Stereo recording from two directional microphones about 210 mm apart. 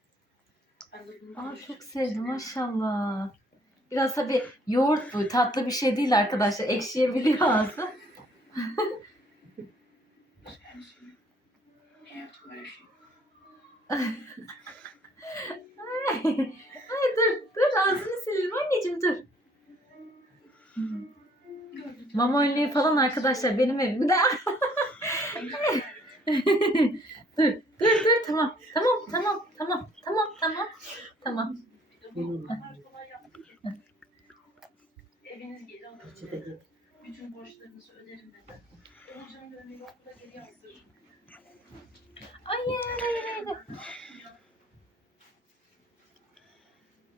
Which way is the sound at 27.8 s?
5° left (ahead or behind).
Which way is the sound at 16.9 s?
15° left (ahead or behind).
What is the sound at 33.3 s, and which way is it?
Whispering, 5° left (ahead or behind).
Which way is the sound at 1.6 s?
15° left (ahead or behind).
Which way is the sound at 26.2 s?
20° left (ahead or behind).